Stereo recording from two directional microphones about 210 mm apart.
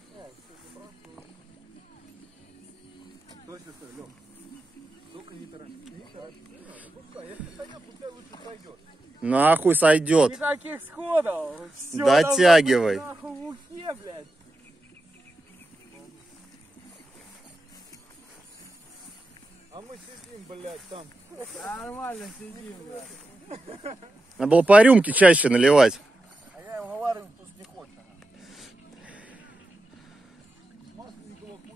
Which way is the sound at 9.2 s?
5° right (ahead or behind).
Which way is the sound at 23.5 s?
30° right (ahead or behind).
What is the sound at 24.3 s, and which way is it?
Speech, 5° right (ahead or behind).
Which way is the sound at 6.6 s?
5° right (ahead or behind).